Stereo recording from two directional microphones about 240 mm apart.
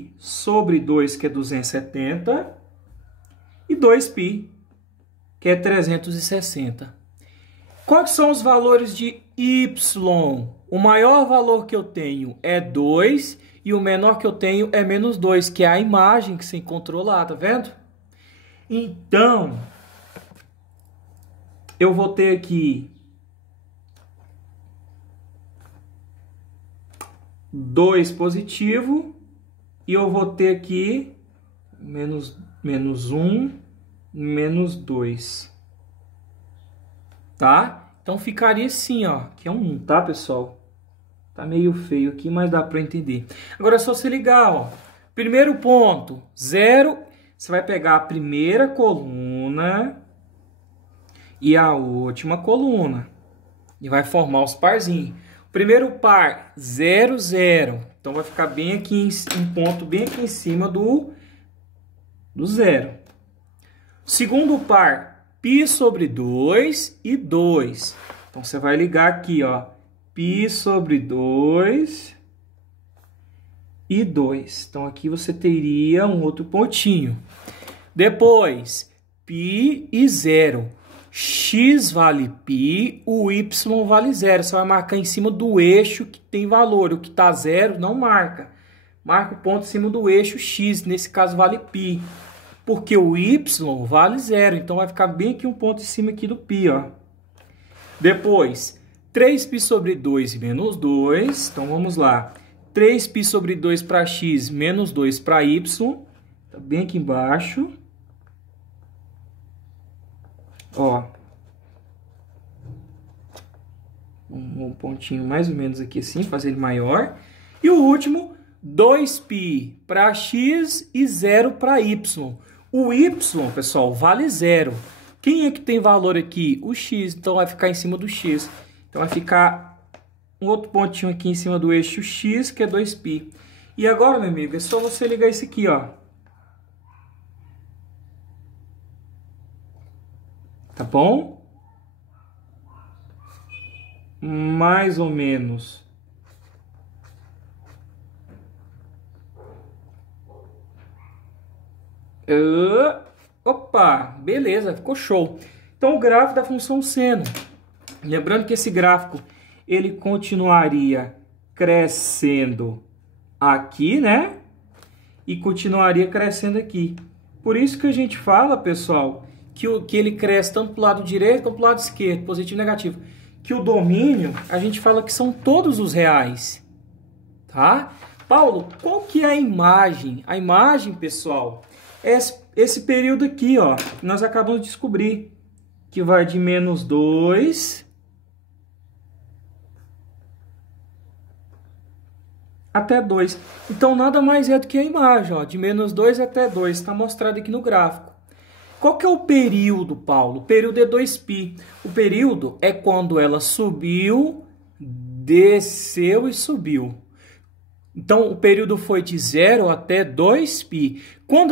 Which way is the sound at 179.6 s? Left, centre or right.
Right.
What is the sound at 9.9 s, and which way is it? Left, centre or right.
Speech, right.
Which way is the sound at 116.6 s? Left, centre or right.
Right.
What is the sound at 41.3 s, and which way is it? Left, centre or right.
Speech, right.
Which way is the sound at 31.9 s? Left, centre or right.
Right.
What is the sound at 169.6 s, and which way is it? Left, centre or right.
Speech, right.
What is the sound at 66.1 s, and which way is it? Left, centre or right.
Speech, right.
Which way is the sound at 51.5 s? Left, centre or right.
Right.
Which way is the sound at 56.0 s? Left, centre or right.
Right.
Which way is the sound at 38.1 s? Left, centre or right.
Right.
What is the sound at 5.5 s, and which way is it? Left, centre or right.
Speech, right.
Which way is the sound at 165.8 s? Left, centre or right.
Right.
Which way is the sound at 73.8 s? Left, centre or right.
Right.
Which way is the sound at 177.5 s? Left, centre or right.
Right.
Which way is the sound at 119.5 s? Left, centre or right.
Right.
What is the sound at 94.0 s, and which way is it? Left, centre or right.
Speech, right.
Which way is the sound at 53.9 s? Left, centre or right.
Right.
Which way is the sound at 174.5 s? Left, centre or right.
Right.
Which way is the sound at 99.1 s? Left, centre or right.
Right.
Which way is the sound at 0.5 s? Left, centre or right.
Right.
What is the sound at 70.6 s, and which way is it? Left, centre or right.
Speech, right.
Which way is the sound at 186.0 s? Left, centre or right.
Right.